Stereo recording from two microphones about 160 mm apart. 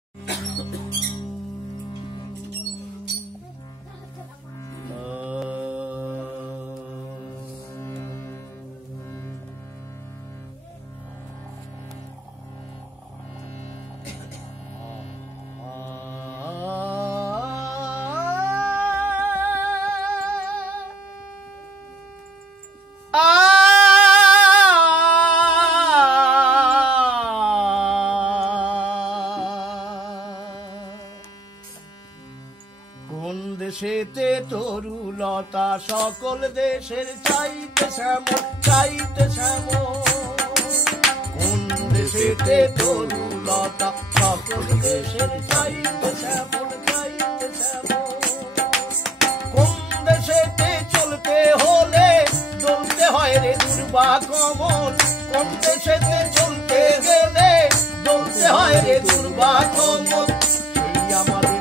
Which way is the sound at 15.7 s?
15° left (ahead or behind).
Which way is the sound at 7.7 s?
15° left (ahead or behind).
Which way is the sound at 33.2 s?
Centre (ahead or behind).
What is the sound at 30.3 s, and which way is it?
Music, 25° left (ahead or behind).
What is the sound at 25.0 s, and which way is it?
Music, 5° left (ahead or behind).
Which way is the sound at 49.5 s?
5° right (ahead or behind).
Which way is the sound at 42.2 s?
5° right (ahead or behind).